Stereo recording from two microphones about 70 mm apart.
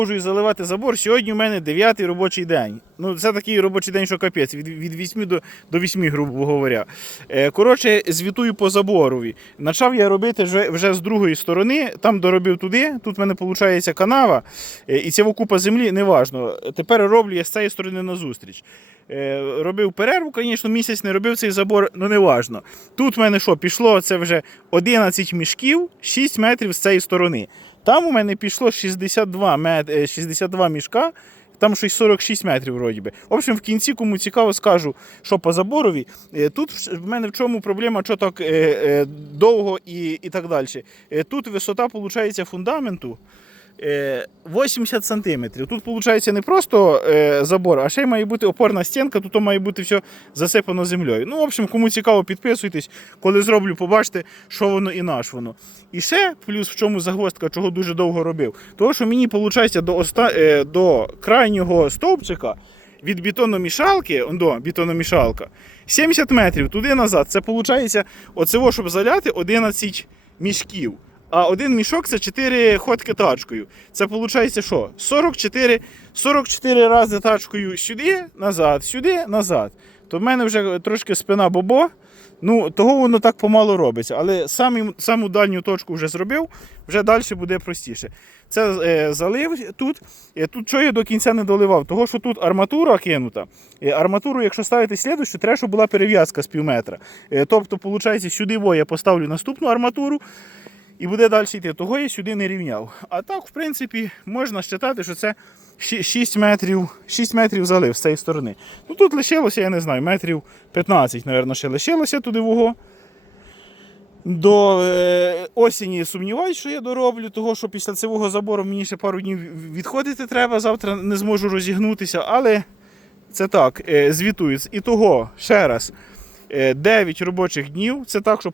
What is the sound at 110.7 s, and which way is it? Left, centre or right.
Speech, left.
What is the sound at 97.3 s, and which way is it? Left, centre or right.
Speech, left.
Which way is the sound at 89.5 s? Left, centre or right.
Left.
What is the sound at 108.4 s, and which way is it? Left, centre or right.
Speech, left.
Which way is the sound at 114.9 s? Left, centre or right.
Left.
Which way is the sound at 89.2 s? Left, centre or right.
Left.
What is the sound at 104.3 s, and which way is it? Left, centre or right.
Speech, centre.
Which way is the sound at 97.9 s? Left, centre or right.
Left.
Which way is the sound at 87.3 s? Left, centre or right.
Left.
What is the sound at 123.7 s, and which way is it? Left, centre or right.
Speech, centre.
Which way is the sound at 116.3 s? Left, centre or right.
Left.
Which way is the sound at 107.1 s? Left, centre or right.
Left.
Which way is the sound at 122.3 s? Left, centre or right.
Centre.